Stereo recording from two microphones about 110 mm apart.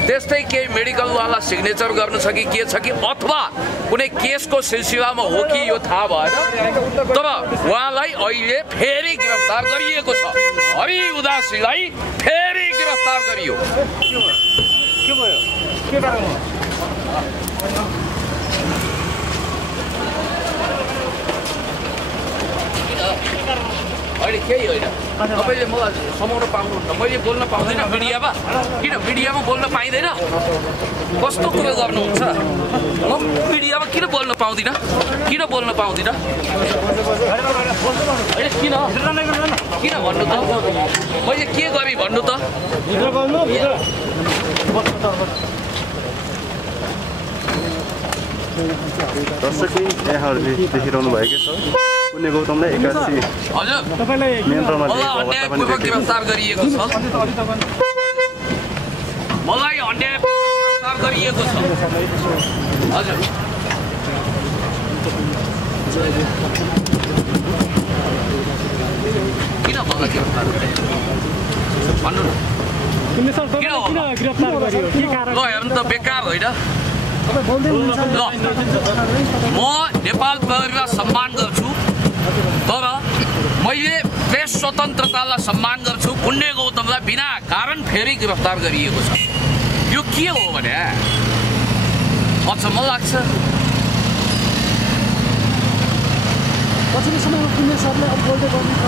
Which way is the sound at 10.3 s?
15° left (ahead or behind).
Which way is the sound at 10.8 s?
Centre (ahead or behind).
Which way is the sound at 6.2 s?
25° left (ahead or behind).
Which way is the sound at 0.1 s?
Centre (ahead or behind).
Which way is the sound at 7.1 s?
5° right (ahead or behind).